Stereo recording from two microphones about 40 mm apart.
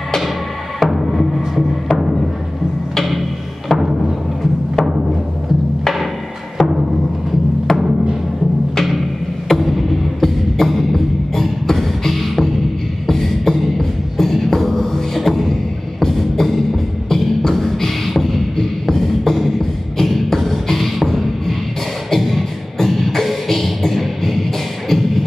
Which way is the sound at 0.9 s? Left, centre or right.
Centre.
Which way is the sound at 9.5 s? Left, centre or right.
Centre.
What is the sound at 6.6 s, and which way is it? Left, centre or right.
Music, left.